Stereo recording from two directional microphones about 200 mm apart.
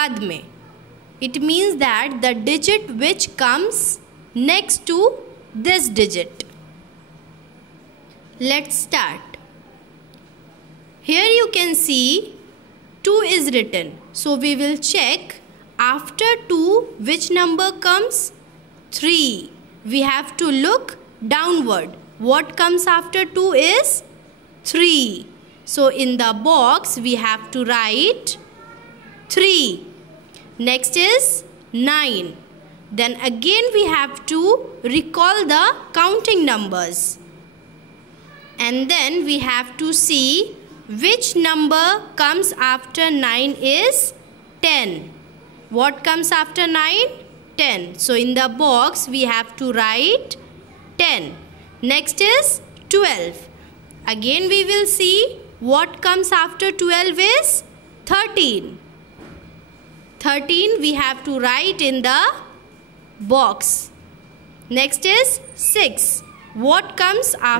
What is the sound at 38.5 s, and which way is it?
A woman's voice, 45° right (ahead or behind).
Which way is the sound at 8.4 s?
40° right (ahead or behind).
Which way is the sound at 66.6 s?
45° right (ahead or behind).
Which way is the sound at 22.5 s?
45° right (ahead or behind).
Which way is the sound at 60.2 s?
40° right (ahead or behind).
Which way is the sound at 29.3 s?
45° right (ahead or behind).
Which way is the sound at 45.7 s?
45° right (ahead or behind).